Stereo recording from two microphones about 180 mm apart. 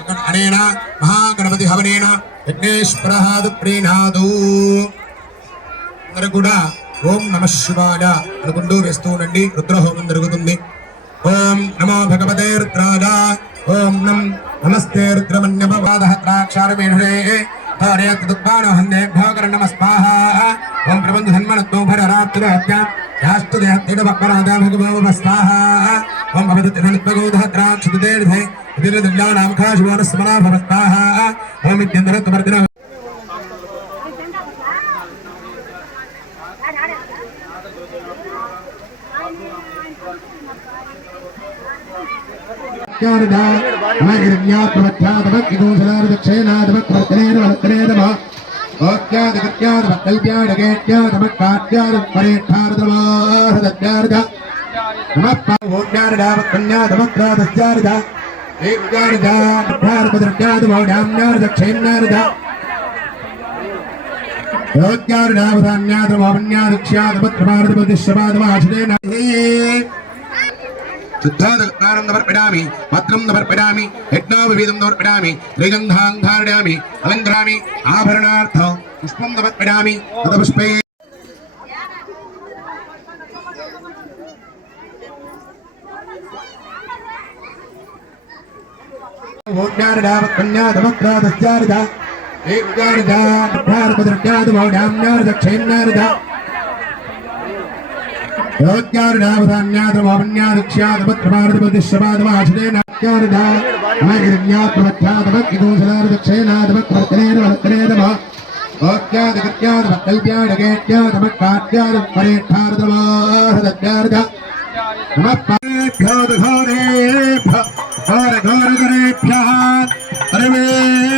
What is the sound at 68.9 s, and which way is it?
Speech, 85° left.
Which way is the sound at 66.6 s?
60° left (ahead or behind).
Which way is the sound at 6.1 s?
75° left (ahead or behind).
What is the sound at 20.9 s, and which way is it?
A man's voice, 70° left (ahead or behind).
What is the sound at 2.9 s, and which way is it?
Music, 70° left (ahead or behind).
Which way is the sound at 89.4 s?
60° left (ahead or behind).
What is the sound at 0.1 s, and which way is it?
A man's voice, 35° left (ahead or behind).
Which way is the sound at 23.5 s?
65° left (ahead or behind).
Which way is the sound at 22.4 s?
65° left (ahead or behind).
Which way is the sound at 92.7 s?
60° left (ahead or behind).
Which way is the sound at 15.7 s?
65° left (ahead or behind).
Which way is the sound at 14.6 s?
85° left.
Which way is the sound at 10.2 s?
70° left (ahead or behind).